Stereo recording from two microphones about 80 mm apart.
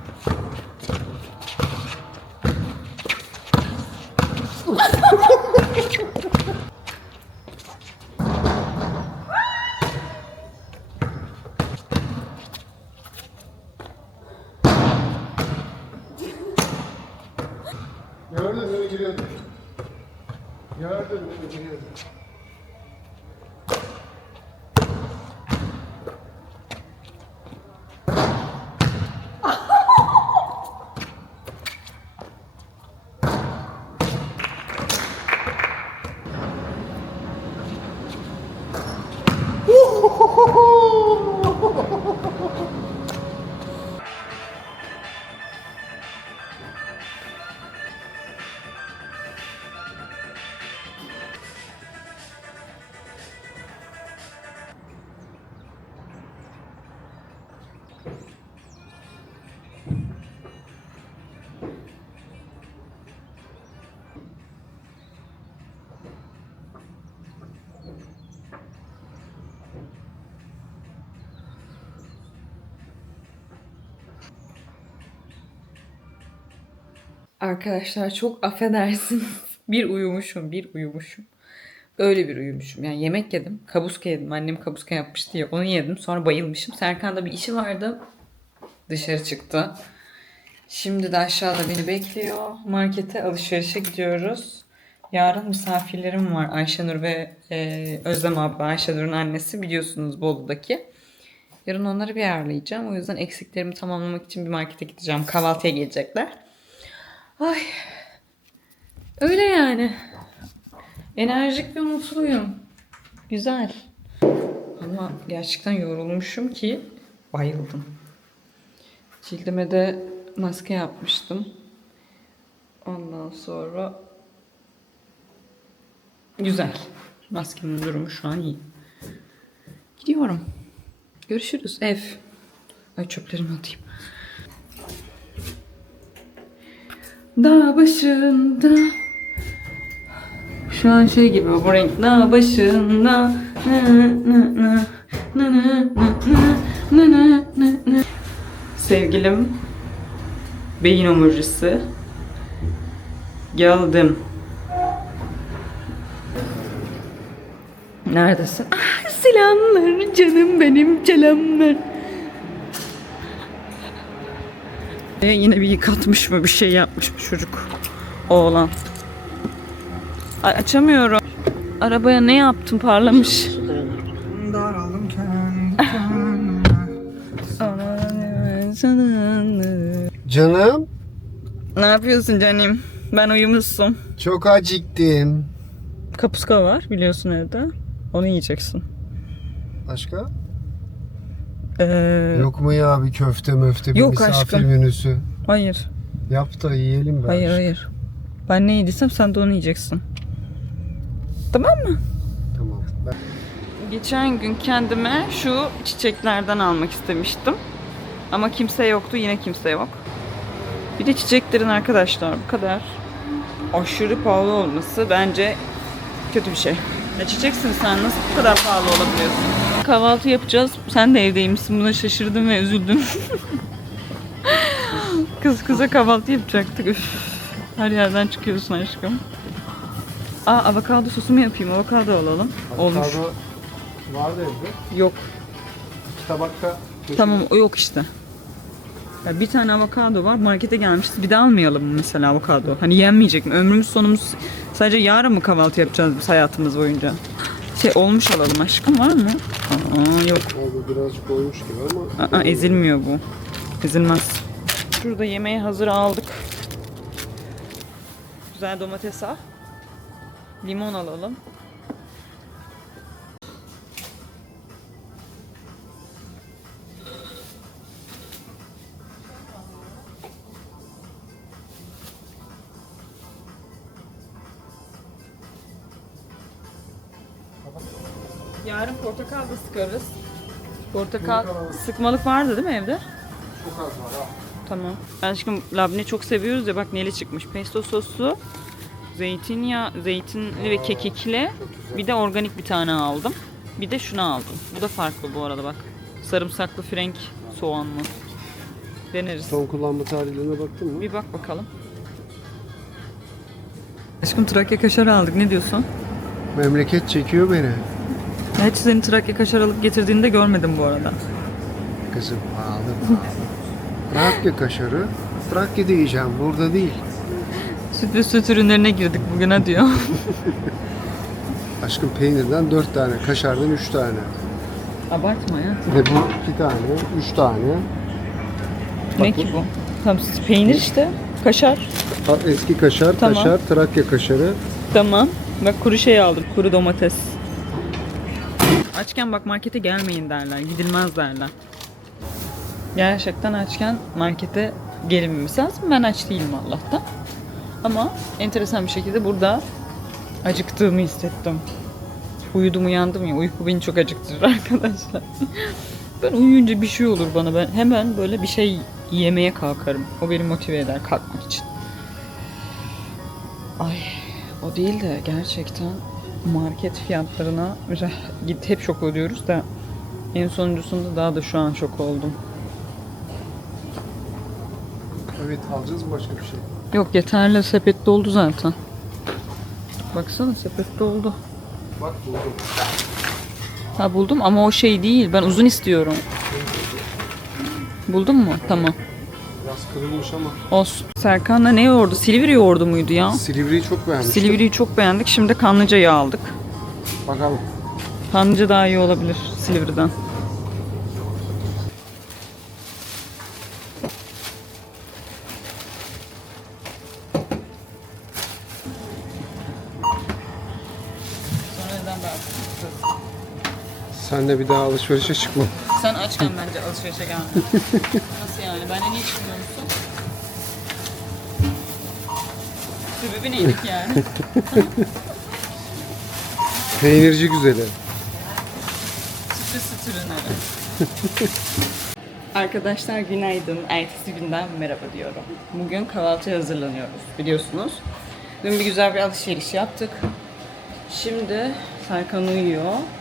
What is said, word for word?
Gördün mü giriyordu. Gördün mü giriyordu. Arkadaşlar çok affedersiniz. Bir uyumuşum, bir uyumuşum. Öyle bir uyumuşum. Yani yemek yedim, kabuska yedim. Annem kabuska yapmıştı ya, onu yedim. Sonra bayılmışım. Serkan'da bir işi vardı. Dışarı çıktı. Şimdi de aşağıda beni bekliyor. Markete alışverişe gidiyoruz. Yarın misafirlerim var. Ayşenur ve e, Özlem abla, Ayşenur'un annesi, biliyorsunuz Bolu'daki. Yarın onları bir ayarlayacağım. O yüzden eksiklerimi tamamlamak için bir markete gideceğim. Kahvaltıya gelecekler. Ay, öyle yani. Enerjik ve mutluyum. Güzel. Ama gerçekten yorulmuşum ki bayıldım. Cildime de maske yapmıştım. Ondan sonra güzel. Maskemin durumu şu an iyi. Gidiyorum. Görüşürüz. Ev. Ay, çöplerimi atayım. Dağ başında. Şu an şey gibi, bu renk. Dağ başında. Sevgilim, beyin omurcusu. Geldim. Neredesin? Ah, selamlar canım benim, selamlar. Yine bir yıkatmış mı, bir şey yapmış bu çocuk, oğlan. Ay, açamıyorum. Arabaya ne yaptım, parlamış. Daraldım kendime. Canım. Ne yapıyorsun canım? Ben uyumuşsun. Çok acıktım. Kapuska var biliyorsun evde. Onu yiyeceksin. Başka? Ee, Yok mu ya bir köfte möfte, bir yok misafir aşkım. Menüsü? Hayır. Yap da yiyelim ben. Hayır aşkım. Hayır. Ben ne yediysem sen de onu yiyeceksin. Tamam mı? Tamam. Ben... Geçen gün kendime şu çiçeklerden almak istemiştim. Ama kimse yoktu. Yine kimse yok. Bir de çiçeklerin arkadaşlar bu kadar aşırı pahalı olması bence kötü bir şey. Ya çiçeksin sen, nasıl bu kadar pahalı olabiliyorsun? Kahvaltı yapacağız. Sen de evdeymişsin. Buna şaşırdım ve üzüldüm. Kız kıza kahvaltı yapacaktık. Üf. Her yerden çıkıyorsun aşkım. Aa, avokado sosu mu yapayım? Avokado alalım. Olmuş. Avokado var da evde. Yok. Tabakta. Tamam, o yok işte. Ya bir tane avokado var. Markete gelmişiz. Bir de almayalım mı mesela avokado? Hani yenmeyecek mi? Ömrümüz sonumuz sadece yarın mı kahvaltı yapacağız biz hayatımız boyunca? Şey olmuş alalım aşkım, var mı? Aa yok. Abi birazcık olmuş gibi ama. Aa, ezilmiyor bu. Ezilmez. Şurada yemeği hazır aldık. Güzel domates al. Limon alalım. Yarın portakal da sıkarız. Portakal sıkmalık vardı değil mi evde? Çok az var ha. Tamam. Aşkım labne çok seviyoruz ya, bak neli çıkmış. Pesto soslu, zeytinyağı, zeytinli ve kekikli. Bir de organik bir tane aldım. Bir de şunu aldım. Bu da farklı bu arada bak. Sarımsaklı frenk soğanlı. Deneriz. Son kullanma tarihlerine baktın mı? Bir bak bakalım. Aşkım Trakya kaşar aldık. Ne diyorsun? Memleket çekiyor beni. Hiç seni Trakya kaşar alıp getirdiğini de görmedim bu arada. Kızım pahalı pahalı. Trakya kaşarı Trakya'da yiyeceğim, burada değil. Süt ve süt ürünlerine girdik bugün ha diyor. Aşkım peynirden dört tane, kaşardan üç tane. Abartma ya. Ve bu iki tane, üç tane. Ne Bak, ki bu? Tamam, peynir işte, kaşar. Eski kaşar, tamam. Kaşar, Trakya kaşarı. Tamam. Bak kuru şey aldım, kuru domates. Açken bak markete gelmeyin derler, gidilmez derler. Gerçekten açken markete gelinmemiz lazım. Ben aç değilim Allah'tan. Ama enteresan bir şekilde burada acıktığımı hissettim. Uyudum uyandım ya, uyku beni çok acıktırır arkadaşlar. Ben uyuyunca bir şey olur bana, ben hemen böyle bir şey yemeye kalkarım. O beni motive eder kalkmak için. Ay o değil de gerçekten market fiyatlarına git hep şok oluyoruz da en sonuncusunda daha da şu an şok oldum. Evet, alacağız mı başka bir şey? Yok, yeterli, sepet doldu zaten. Baksana sepet doldu. Bak buldum. Ha buldum ama o şey değil, ben uzun istiyorum. Buldun mu? Tamam. Biraz kırılmış ama. Olsun. Serkan'la ne yoğurdu? Silivri yoğurdu muydu ya? Silivri'yi çok beğendik. Silivri'yi çok beğendik. Şimdi Kanlıca'yı aldık. Bakalım. Kanlıca daha iyi olabilir Silivri'den. Sen de bir daha alışverişe çıkma. Sen açken bence alışverişe gelme. Nasıl yani? Benden niye çıkmıyor musun? Sebebi neydik yani? Peynirci güzeli. Sütü süt ürünleri. Arkadaşlar günaydın. Ertesi günden merhaba diyorum. Bugün kahvaltıya hazırlanıyoruz biliyorsunuz. Dün bir güzel bir alışveriş yaptık. Şimdi Serkan uyuyor.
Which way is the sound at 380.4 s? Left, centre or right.
Right.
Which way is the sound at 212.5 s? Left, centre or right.
Centre.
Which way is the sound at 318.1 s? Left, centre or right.
Centre.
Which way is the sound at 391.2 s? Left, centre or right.
Centre.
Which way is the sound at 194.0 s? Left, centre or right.
Left.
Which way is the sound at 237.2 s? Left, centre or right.
Left.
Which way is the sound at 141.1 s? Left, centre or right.
Left.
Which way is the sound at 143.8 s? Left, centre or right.
Left.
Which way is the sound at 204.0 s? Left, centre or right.
Centre.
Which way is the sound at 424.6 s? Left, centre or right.
Centre.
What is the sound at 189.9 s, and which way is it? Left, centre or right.
Speech, centre.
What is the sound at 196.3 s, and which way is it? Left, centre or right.
Speech, centre.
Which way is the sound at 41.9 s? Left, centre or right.
Centre.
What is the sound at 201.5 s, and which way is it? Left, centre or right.
Speech, left.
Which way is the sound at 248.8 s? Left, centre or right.
Centre.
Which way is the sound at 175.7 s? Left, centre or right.
Centre.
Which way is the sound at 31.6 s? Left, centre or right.
Centre.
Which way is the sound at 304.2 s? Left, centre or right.
Left.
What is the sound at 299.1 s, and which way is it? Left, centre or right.
Speech, centre.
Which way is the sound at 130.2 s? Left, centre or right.
Centre.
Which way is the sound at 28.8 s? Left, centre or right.
Centre.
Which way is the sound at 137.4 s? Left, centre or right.
Left.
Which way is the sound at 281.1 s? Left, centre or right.
Centre.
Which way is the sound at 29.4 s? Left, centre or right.
Centre.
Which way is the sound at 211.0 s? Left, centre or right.
Centre.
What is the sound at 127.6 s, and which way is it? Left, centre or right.
Humming, centre.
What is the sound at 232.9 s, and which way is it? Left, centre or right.
Speech, left.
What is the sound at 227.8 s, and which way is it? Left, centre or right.
Speech, centre.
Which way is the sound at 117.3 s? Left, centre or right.
Centre.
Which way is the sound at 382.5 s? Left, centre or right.
Centre.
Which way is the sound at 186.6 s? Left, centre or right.
Left.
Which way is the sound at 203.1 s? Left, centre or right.
Right.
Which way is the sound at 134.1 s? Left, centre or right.
Centre.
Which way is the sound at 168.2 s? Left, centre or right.
Centre.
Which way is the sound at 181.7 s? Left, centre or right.
Left.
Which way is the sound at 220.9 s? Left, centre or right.
Centre.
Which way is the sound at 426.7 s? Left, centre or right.
Centre.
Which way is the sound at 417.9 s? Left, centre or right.
Centre.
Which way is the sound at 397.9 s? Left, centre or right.
Centre.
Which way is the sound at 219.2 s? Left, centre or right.
Left.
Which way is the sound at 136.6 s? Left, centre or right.
Centre.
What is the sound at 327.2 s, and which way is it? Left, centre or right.
A woman's voice, centre.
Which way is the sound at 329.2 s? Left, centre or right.
Centre.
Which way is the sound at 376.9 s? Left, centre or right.
Centre.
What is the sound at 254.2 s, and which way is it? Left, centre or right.
Speech, centre.